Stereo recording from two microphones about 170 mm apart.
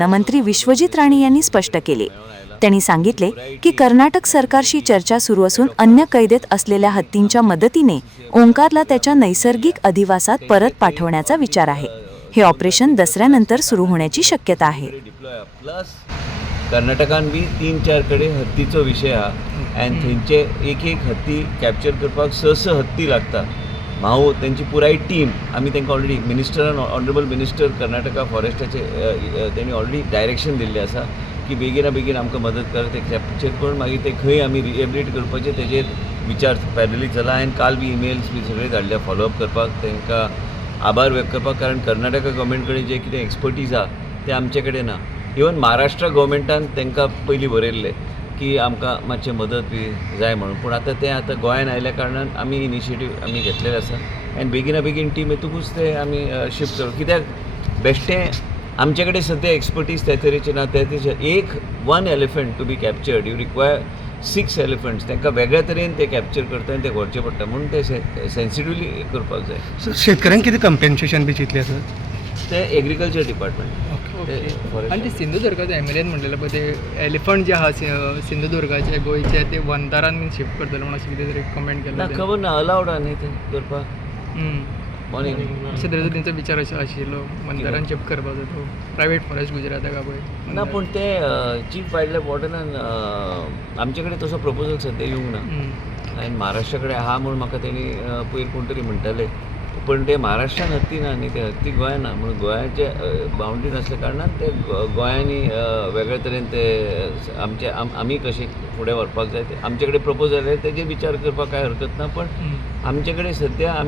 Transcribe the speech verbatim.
मंत्री विश्वजित राणे यांनी स्पष्ट केले. त्यांनी सांगितले की कर्नाटक सरकारशी चर्चा सुरू असून अन्य कैदेत असलेल्या हत्तींच्या मदतीने ओंकारला त्याच्या नैसर्गिक अधिवासात परत पाठवण्याचा विचार आहे. हे ऑपरेशन दसऱ्यानंतर सुरू होण्याची शक्यता आहे. कर्नाटकान बी तीन चार कडे हत्तीचो विषय हा आणि थंयचे एक एक हत्ती कॅप्चर करपाक स स हत्ती लागता. हांव तेंची पुराय टीम आमी तांकां ऑलरेडी मिनिस्टरान ऑनरेबल मिनिस्टर कर्नाटका फॉरेस्टाचे तेणी ऑलरेडी डायरेक्शन दिल्लें आसा की बेगिना बेगीन आमकां मदत कर ते कॅप्चर करून मागीर ते खंय आमी रिहेबिलिट करपाचे तेजेर विचार पॅरली चला. हांवें काल बी इमेल्स बी सगळे धाडल्या फॉलोअप करपाक, तांकां आभार व्यक्त करपाक. कारण कर्नाटका गव्हर्मेंट कडेन जे कितें एक्सपर्टीज आसा ते आमचे कडेन ना. इवन महाराष्ट्र गव्हर्मेंटान तांकां पयलीं बरयल्लें की आमकां मातशें मदत बी जाय म्हणून, पूण आतां तें आतां गोंयान आयल्या कारणान आमी इनिशिएटीव आमी घेतलेलें आसा आनी बेगिना बेगीन टीम येतकूच ते आमी शिफ्ट करूं. कित्याक बेश्टें आमचे कडेन सद्या एक्सपर्टीज त्या तरेचे ना. त्या तरेचे एक one elephant to be captured you require six elephants. तांकां वेगळ्या तरेन ते कॅप्चर करता आनी ते व्हरचे पडटा म्हणून ते सेन्सिटिवली करपाक जाय. शेतकऱ्यांक कितें कंपेन्सेशन बी चिंतलें आसा ते एग्रीकल्चर डिपार्टमेंट आणि ते सिंधुदुर्गाचो एमएलएन म्हणलेले पळय ते एलिफंट जे आहा सिंधुदुर्गाचे गोंयचे ते वंतारान बीन शिफ्ट करतले म्हणून अशें कितें तरी कमेंट केलें. खबर ना, अलावड आहा न्ही ते करपाक. अशें तरेचो तेंचो विचार आशिल्लो वंतारान शिफ्ट करपाचो तो प्रायवेट फॉरेस्ट गुजराताक पळय ना. पूण ते चीफ वायल्ड लायफ वॉर्डनान आमचे कडेन तसो प्रपोजल सद्या येवंक ना आनी महाराष्ट्रा कडेन आहा म्हणून म्हाका तेणी पयर कोण तरी म्हणटाले. पण ते महाराष्ट्रान हत्ती ना न्ही, ते हत्ती गोंयान ना म्हणून गोंयाचे बाउंड्री नासल्या कारणान ते गोंयांनी वेगळे तरेन ते आमचे आमी कशें फुडें व्हरपाक जाय ते आमचे कडेन प्रपोजल आहे तेजेर विचार करपाक कांय हरकत ना. पण आमचे कडेन सद्या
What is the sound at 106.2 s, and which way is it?
Speech, 35° left (ahead or behind).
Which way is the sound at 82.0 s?
Centre (ahead or behind).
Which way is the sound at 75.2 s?
60° left (ahead or behind).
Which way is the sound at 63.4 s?
35° left (ahead or behind).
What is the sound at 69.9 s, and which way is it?
Speech, 5° right (ahead or behind).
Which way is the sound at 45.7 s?
35° left (ahead or behind).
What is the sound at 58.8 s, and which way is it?
Speech, 35° left (ahead or behind).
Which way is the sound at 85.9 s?
50° left (ahead or behind).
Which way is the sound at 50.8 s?
35° left (ahead or behind).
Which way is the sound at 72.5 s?
40° left (ahead or behind).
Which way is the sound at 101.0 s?
5° left (ahead or behind).